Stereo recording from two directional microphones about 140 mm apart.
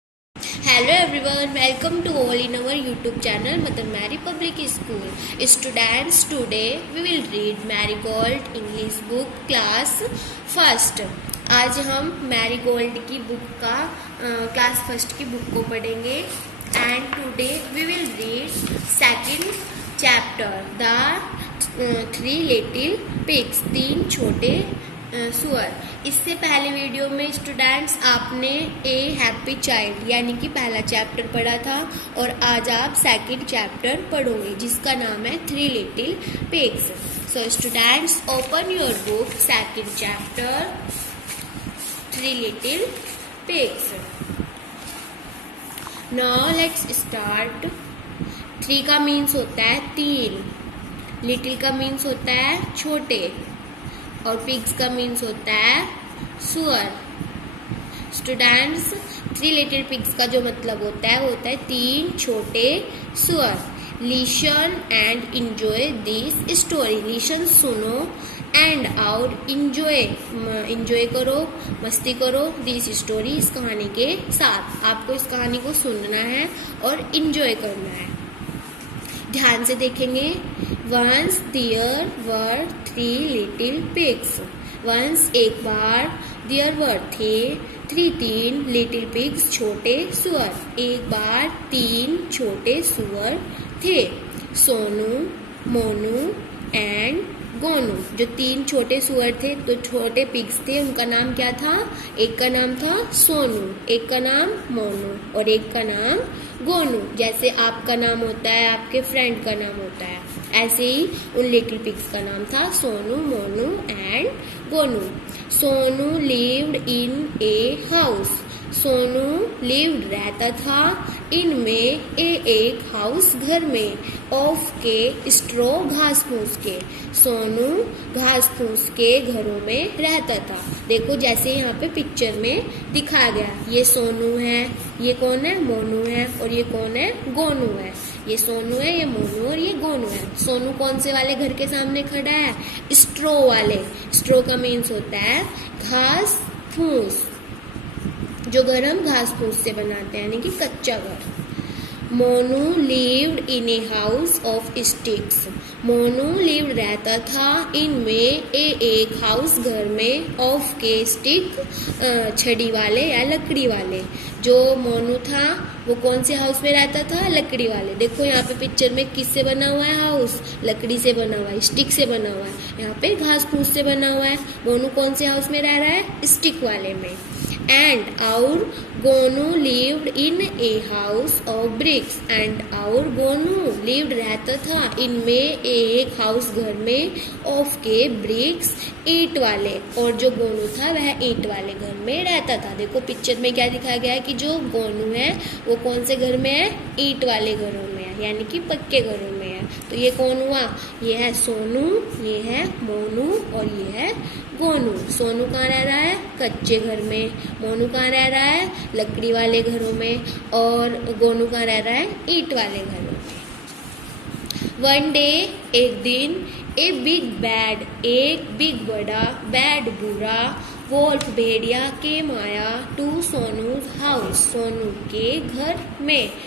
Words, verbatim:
Hello everyone, welcome to all in our YouTube channel Mother Mary Public School. Students, today we will read Marigold English book class first. आज हम marigold की book का class uh, first की book को पढ़ेंगे and today we will read second chapter the three little pigs, तीन छोटे सुअर। इससे पहले वीडियो में स्टूडेंट्स आपने ए हैप्पी चाइल्ड यानी कि पहला चैप्टर पढ़ा था और आज आप सेकंड चैप्टर पढ़ोगे जिसका नाम है three little pigs. So students open your book second chapter three little pigs. Now let's start. Three का मीन्स होता है तीन, लिटिल का मीन्स होता है छोटे और पिग्स का मीन्स होता है सुअर। स्टूडेंट्स थ्री लिटिल पिग्स का जो मतलब होता है वो होता है तीन छोटे सुअर। Listen and enjoy this story, listen सुनो एंड और इंजॉय इंजॉय करो, मस्ती करो दिस स्टोरी, इस कहानी के साथ। आपको इस कहानी को सुनना है और इंजॉय करना है। ध्यान से देखेंगे। Once there were three little pigs, once एक बार, देयर वर थे, थ्री तीन, लिटिल पिग्स छोटे सुअर, एक बार तीन छोटे सुअर थे। सोनू, मोनू एंड गोनू, जो तीन छोटे सुअर थे तो छोटे पिग्स थे उनका नाम क्या था? एक का नाम था सोनू, एक का नाम मोनू और एक का नाम गोनू। जैसे आपका नाम होता है, आपके फ्रेंड का नाम होता है, ऐसे ही उन लिटिल पिग्स का नाम था Sonu, Monu and Gonu. Sonu lived in a house, Sonu lived रहता था, इनमें ए एक हाउस घर में, ऑफ के स्ट्रॉ घास फूस के, सोनू घास फूस के घरों में रहता था। देखो जैसे यहाँ पे पिक्चर में दिखाया गया, ये सोनू है, ये कौन है? मोनू है और ये कौन है? गोनू है। ये सोनू है, ये मोनू और ये गोनू है। सोनू कौन से वाले घर के सामने खड़ा है? स्ट्रॉ वाले। स्ट्रॉ का मीन्स होता है घास फूस, जो घर हम घास फूस से बनाते हैं यानी कि कच्चा घर। Monu lived in a house of sticks, Monu lived रहता था, इनमें ए एक हाउस घर में, ऑफ के स्टिक छड़ी वाले या लकड़ी वाले। जो मोनू था वो कौन से हाउस में रहता था? लकड़ी वाले। देखो यहाँ पे पिक्चर में किससे बना हुआ है हाउस? लकड़ी से बना हुआ है, स्टिक से बना हुआ है। यहाँ पे घास फूस से बना हुआ है। मोनू कौन से हाउस में रह रहा है? स्टिक वाले में। एंड और Gonu lived in a house of BRICS, and और गोनू लिव्ड रहता था, इनमें एक हाउस घर में, ऑफ के ब्रिक्स ईंट वाले, और जो गोनू था वह ईंट वाले घर में रहता था। देखो पिक्चर में क्या दिखाया गया है कि जो गोनू है वो कौन से घर में है? ईंट वाले घरों में है यानी कि पक्के घरों में है। तो ये कौन हुआ? ये है सोनू, ये है मोनू और ये है गोनू। सोनू कहाँ रह रहा है? कच्चे घर में। मोनू कहाँ रह रहा है? लकड़ी वाले घरों में। और गोनू कहाँ रह रहा है? ईंट वाले घरों में। वन डे, एक दिन, ए बिग बैड, एक बिग बड़ा, बैड बुरा, वोल्फ भेड़िया केम आया, टू सोनूज हाउस, सोनू के घर में।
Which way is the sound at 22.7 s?
90° right.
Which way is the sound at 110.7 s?
90° right.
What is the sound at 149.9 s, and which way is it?
A woman's voice, 90° right.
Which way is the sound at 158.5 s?
90° right.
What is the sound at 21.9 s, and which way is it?
A woman's voice, 90° right.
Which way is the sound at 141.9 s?
90° right.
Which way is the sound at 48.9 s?
90° right.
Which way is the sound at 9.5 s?
90° right.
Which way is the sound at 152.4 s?
90° right.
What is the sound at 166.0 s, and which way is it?
A woman's voice, 90° right.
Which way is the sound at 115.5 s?
90° right.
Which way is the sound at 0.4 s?
90° right.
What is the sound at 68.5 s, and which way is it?
A woman's voice, 90° right.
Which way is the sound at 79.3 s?
90° right.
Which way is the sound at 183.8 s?
90° right.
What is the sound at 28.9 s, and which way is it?
A woman's voice, 90° right.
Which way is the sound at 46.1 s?
90° right.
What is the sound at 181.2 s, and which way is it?
A woman's voice, 90° right.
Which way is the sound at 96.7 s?
90° right.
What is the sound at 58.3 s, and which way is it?
A woman's voice, 90° right.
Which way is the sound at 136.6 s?
90° right.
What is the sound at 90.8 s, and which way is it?
A woman's voice, 90° right.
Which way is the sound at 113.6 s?
90° right.